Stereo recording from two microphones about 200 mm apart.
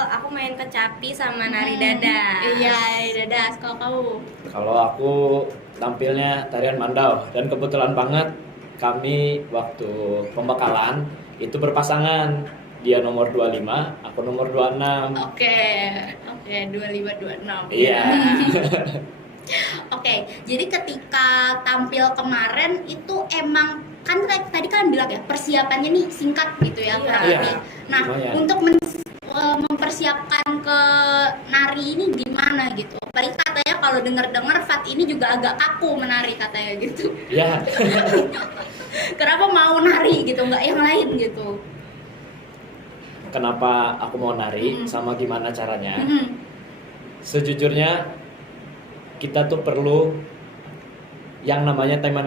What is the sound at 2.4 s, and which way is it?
A woman's voice, 60° left (ahead or behind).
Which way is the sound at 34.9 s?
60° left (ahead or behind).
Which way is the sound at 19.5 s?
60° left (ahead or behind).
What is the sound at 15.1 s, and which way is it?
A woman's voice, 60° left (ahead or behind).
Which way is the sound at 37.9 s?
60° left (ahead or behind).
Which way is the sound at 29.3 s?
55° left (ahead or behind).